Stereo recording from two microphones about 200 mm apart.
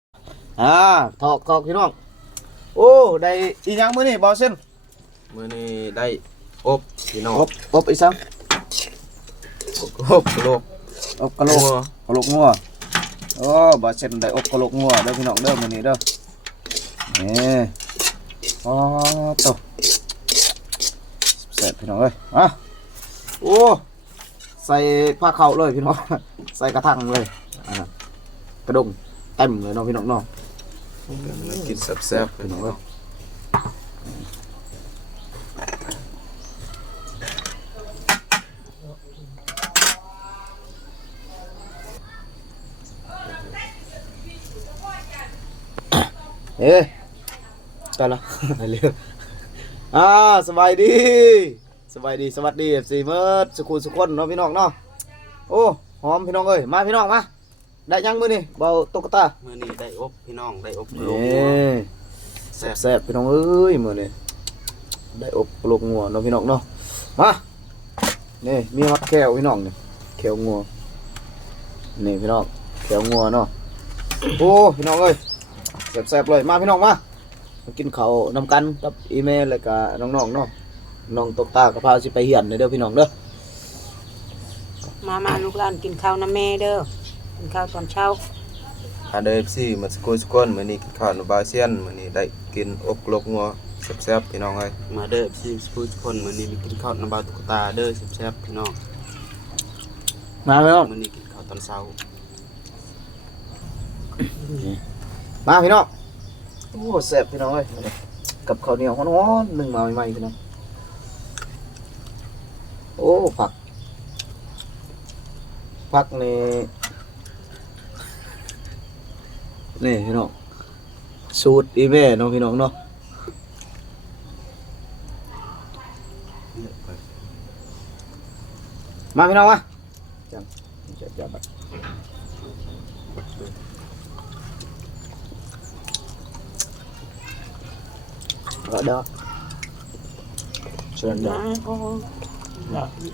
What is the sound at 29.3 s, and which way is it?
Speech, 25° right (ahead or behind).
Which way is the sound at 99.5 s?
25° right (ahead or behind).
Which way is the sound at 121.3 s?
30° right (ahead or behind).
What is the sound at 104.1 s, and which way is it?
Speech, 25° right (ahead or behind).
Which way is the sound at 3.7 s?
30° right (ahead or behind).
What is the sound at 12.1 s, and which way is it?
Speech, 20° right (ahead or behind).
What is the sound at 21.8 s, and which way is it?
Speech, 35° right (ahead or behind).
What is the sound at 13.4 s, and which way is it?
Speech, 35° right (ahead or behind).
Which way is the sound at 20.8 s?
Centre (ahead or behind).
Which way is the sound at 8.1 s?
10° right (ahead or behind).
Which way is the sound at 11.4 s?
Centre (ahead or behind).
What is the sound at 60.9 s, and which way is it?
Speech, 25° right (ahead or behind).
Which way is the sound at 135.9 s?
15° left (ahead or behind).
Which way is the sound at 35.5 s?
20° right (ahead or behind).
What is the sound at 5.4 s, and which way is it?
Speech, 10° left (ahead or behind).